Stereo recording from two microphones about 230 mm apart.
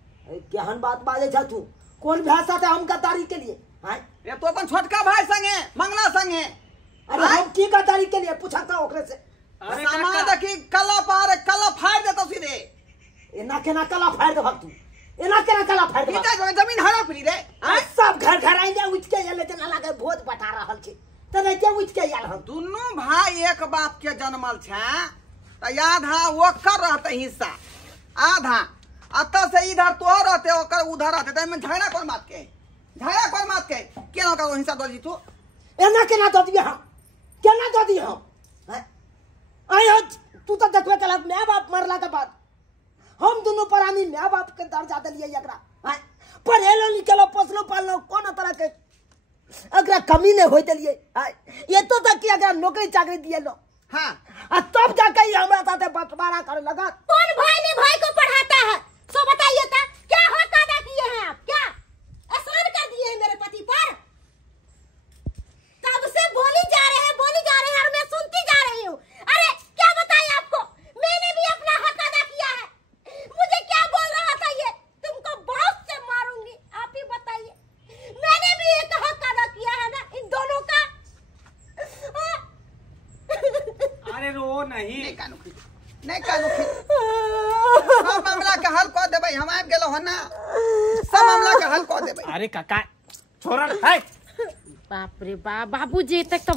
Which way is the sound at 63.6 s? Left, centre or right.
Left.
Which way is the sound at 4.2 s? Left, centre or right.
Centre.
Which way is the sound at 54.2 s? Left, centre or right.
Centre.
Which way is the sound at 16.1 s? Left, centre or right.
Centre.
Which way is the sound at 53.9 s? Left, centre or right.
Centre.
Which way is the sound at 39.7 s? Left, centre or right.
Centre.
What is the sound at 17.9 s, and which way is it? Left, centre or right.
A woman's voice, centre.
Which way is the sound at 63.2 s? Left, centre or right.
Left.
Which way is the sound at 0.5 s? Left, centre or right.
Centre.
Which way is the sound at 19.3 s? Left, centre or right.
Centre.